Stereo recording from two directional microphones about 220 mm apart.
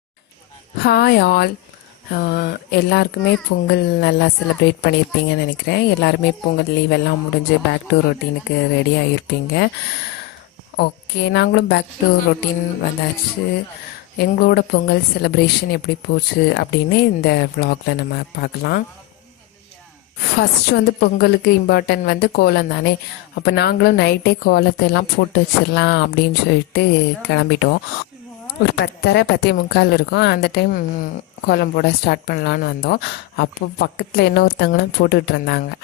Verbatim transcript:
Hi all, எல்லாருக்குமே பொங்கல் நல்லா celebrate பண்ணியிருப்பீங்கன்னு நினைக்கிறேன். எல்லாருமே பொங்கல் லீவ் எல்லாம் முடிஞ்சு பேக் டு ரொட்டீனுக்கு ரெடி ஆகியிருப்பீங்க. ஓகே, நாங்களும் பேக் டு ரொட்டீன் வந்தாச்சு. எங்களோட பொங்கல் செலிப்ரேஷன் எப்படி போச்சு அப்படின்னு இந்த vlogல நம்ம பார்க்கலாம். ஃபஸ்ட் வந்து பொங்கலுக்கு இம்பார்ட்டன்ட் வந்து கோலம் தானே. அப்போ நாங்களும் நைட்டே கோலத்தை எல்லாம் போட்டு வச்சிடலாம் அப்படின்னு சொல்லிட்டு கிளம்பிட்டோம். ஒரு பத்தரை பத்தே முக்கால் இருக்கும். அந்த டைம் கோலம் போட ஸ்டார்ட் பண்ணலான்னு வந்தோம். அப்போ பக்கத்தில் இன்னொருத்தவங்களும் போட்டுக்கிட்டு இருந்தாங்க.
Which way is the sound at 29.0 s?
50° left (ahead or behind).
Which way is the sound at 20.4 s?
45° left (ahead or behind).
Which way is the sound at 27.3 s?
50° left (ahead or behind).